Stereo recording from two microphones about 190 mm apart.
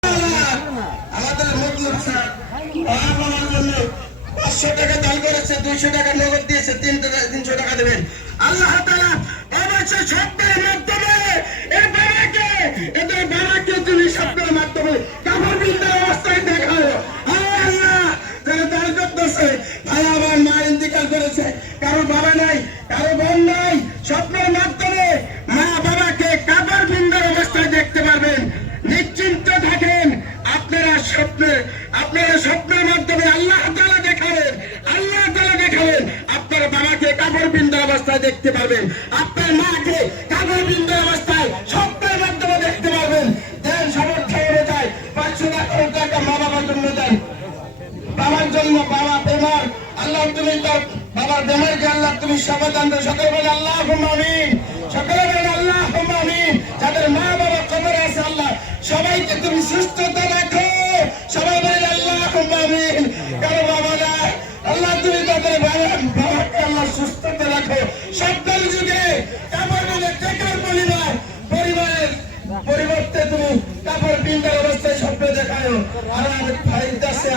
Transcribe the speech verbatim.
আমাদের মতলব স্যার আমার জন্য পাঁচশো টাকা দান করেছে, দুইশো টাকা নগদ দিয়েছে, তিনশো টাকা দেবেন। আল্লাহ তাআলা অবশ্যই স্বপ্নের মাধ্যমে এর বাবাকে এদের বাবাকে তুমি স্বপ্নের মাধ্যমে কাফারবিন্দা অবস্থায় দেখাও। আল্লাহ যারা দান করতেছে, ভাই আমার মা ইন্তিকাল করেছে, কারো বাবা নাই, কারো বোন নাই, স্বপ্নের মাধ্যমে মা বাবাকে কাফারবিন্দার অবস্থায় দেখতে পারবেন। নিশ্চিন্ত থাকেন, আপনারা স্বপ্নে আপনারা স্বপ্নের মাধ্যমে আল্লাহ তাআলা দেখাবেন, আল্লাহ তাআলা দেখাবেন, আপনার বাবাকে কাফারবিন্দা অবস্থায় দেখতে পারবেন, আপনার মাকে কাফারবিন্দা অবস্থায় স্বপ্নের মাধ্যমে দেখতে পারবেন। দেন সমর্থ হয়ে যায়, পাঁচশো টাকা মা বাবার জন্য দেন, বাবার জন্য। বাবা বেমার, আল্লাহ তুমি তার বাবার বেমারকে আল্লাহ তুমি সমাধান দাও। সকলে বলেন আল্লাহুম্মা আমিন, সকলে বলেন আল্লাহুম্মা আমিন। যাদের মা বাবা কবরে আছে আল্লাহ সবাইকে তুমি সুস্থতা রাখো, সবাই বলেন আল্লাহুম্মা আমিন। কারো বাবা নাই, আল্লাহ তুমি তাদের বাবাকে আল্লাহ সুস্থতা রাখো। সরকারি যুগে কাফারবিন্দার টাকার পরিবার পরিবারের পরিবর্তে তুমি কাফারবিন্দার অবস্থায় স্বপ্ন দেখাও। আর ভাই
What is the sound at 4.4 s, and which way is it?
Speech, 45° left (ahead or behind).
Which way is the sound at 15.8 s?
70° left (ahead or behind).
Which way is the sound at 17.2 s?
85° left.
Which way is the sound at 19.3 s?
75° left (ahead or behind).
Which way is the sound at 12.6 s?
75° left (ahead or behind).